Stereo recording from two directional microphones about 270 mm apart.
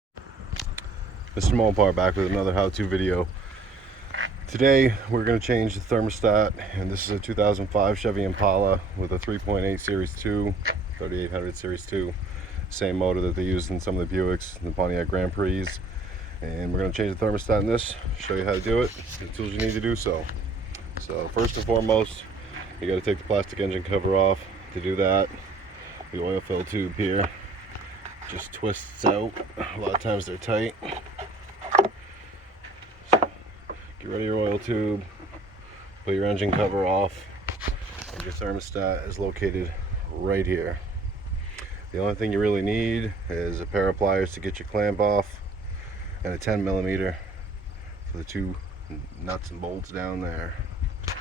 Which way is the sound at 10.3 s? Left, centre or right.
Right.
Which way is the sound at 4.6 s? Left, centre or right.
Right.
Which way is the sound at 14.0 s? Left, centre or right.
Right.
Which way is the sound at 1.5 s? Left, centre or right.
Centre.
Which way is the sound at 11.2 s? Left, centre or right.
Centre.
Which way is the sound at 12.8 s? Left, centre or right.
Centre.